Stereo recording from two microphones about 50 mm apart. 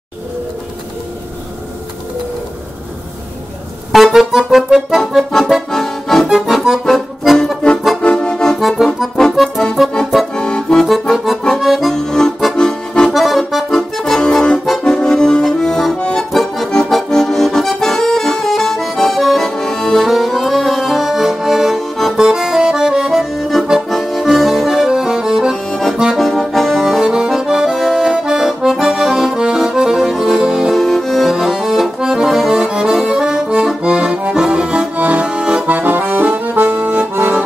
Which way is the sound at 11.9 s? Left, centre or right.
Centre.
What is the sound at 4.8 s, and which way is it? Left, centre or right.
Accordion, centre.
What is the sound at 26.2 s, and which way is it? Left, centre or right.
Accordion, centre.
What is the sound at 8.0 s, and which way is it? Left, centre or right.
Accordion, left.